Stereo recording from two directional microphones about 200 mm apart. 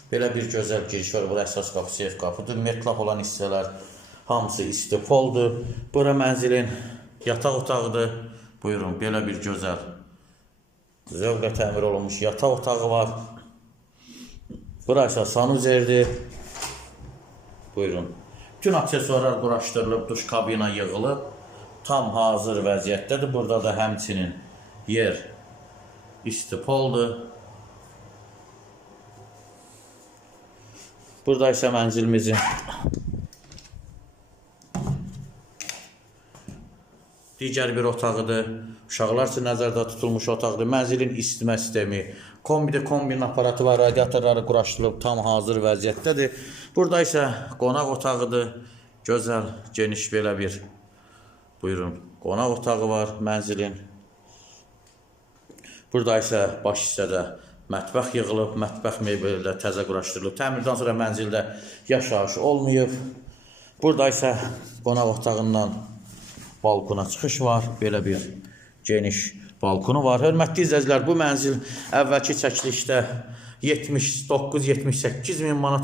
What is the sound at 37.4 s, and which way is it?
Speech, centre (ahead or behind).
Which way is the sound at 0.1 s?
20° right (ahead or behind).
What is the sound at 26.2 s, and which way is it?
Speech, 5° right (ahead or behind).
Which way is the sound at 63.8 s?
10° right (ahead or behind).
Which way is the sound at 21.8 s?
10° right (ahead or behind).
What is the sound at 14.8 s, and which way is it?
Speech, 10° right (ahead or behind).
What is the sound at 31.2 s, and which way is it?
A man's voice, 5° right (ahead or behind).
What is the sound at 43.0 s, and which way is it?
A man's voice, 20° right (ahead or behind).